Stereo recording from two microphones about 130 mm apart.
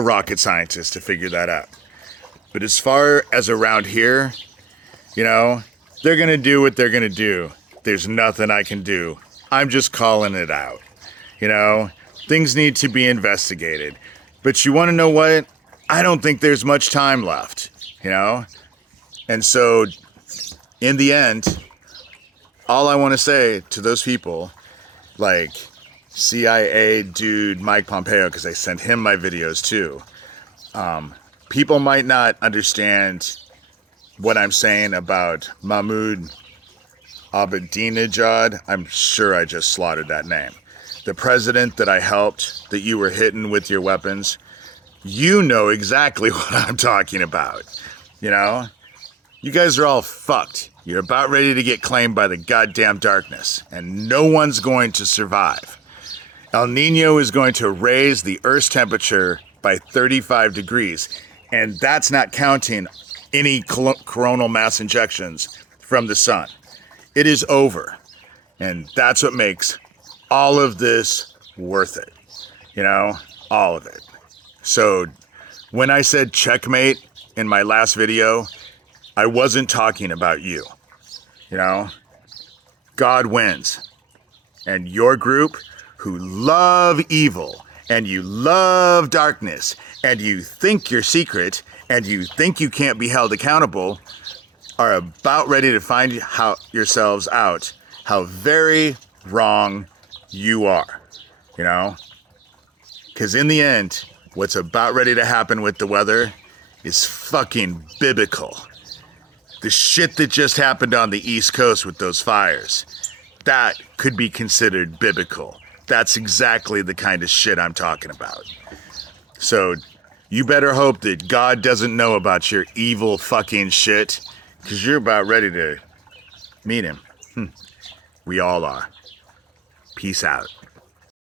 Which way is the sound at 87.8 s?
30° left (ahead or behind).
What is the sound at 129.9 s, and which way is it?
Speech, 15° left (ahead or behind).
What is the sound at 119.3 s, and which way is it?
Speech, 20° left (ahead or behind).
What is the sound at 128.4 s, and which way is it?
Speech, 15° left (ahead or behind).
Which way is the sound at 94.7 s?
30° left (ahead or behind).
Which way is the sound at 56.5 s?
20° left (ahead or behind).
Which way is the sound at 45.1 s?
15° left (ahead or behind).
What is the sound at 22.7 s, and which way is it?
Speech, 15° left (ahead or behind).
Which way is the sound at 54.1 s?
20° left (ahead or behind).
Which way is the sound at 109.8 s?
15° left (ahead or behind).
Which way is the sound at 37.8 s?
20° left (ahead or behind).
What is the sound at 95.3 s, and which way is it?
Speech, 20° left (ahead or behind).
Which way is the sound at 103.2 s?
25° left (ahead or behind).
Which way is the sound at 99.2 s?
20° left (ahead or behind).